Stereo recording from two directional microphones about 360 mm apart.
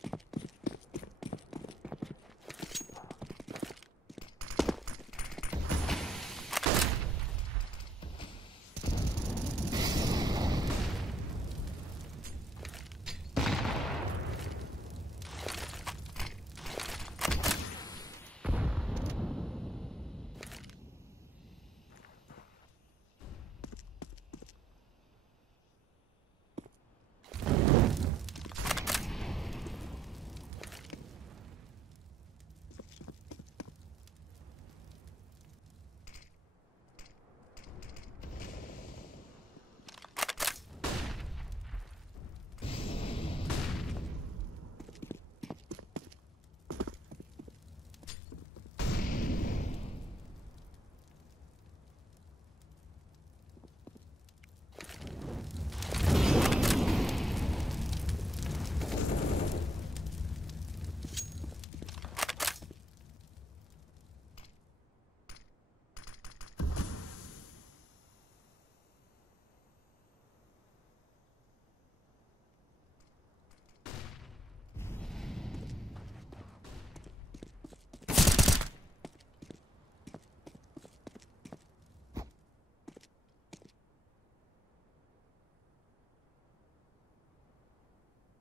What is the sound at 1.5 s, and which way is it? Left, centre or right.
Clip-clop, centre.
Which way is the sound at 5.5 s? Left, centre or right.
Centre.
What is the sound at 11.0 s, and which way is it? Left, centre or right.
Boom, centre.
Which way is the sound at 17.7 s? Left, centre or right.
Centre.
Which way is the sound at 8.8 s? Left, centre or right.
Right.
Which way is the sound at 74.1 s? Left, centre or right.
Centre.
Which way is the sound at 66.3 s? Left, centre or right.
Left.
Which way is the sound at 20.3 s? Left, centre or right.
Centre.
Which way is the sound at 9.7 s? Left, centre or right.
Centre.